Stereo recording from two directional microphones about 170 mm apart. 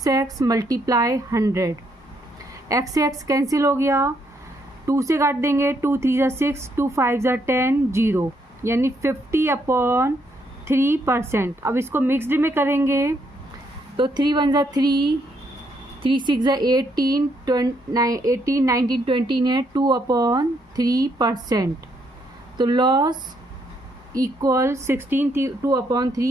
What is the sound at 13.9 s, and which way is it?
Speech, 25° right (ahead or behind).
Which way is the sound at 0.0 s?
20° right (ahead or behind).